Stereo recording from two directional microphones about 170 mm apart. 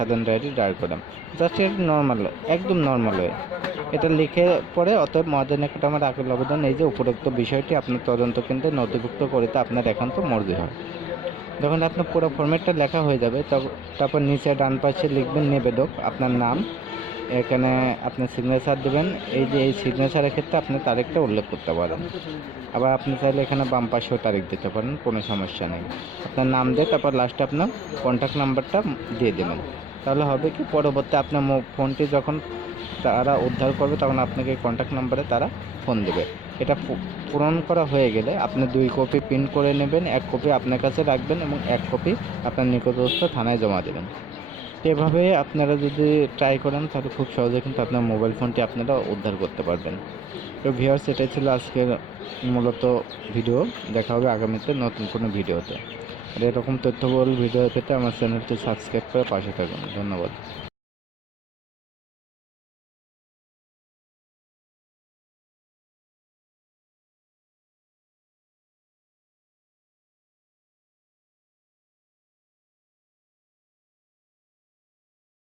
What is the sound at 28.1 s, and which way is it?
Speech, 35° right (ahead or behind).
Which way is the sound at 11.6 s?
50° right (ahead or behind).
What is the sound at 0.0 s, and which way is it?
Speech, 45° right (ahead or behind).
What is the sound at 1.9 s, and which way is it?
Speech, 35° right (ahead or behind).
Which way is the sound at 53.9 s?
35° right (ahead or behind).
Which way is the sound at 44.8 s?
40° right (ahead or behind).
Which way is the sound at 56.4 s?
40° right (ahead or behind).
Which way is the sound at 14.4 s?
50° right (ahead or behind).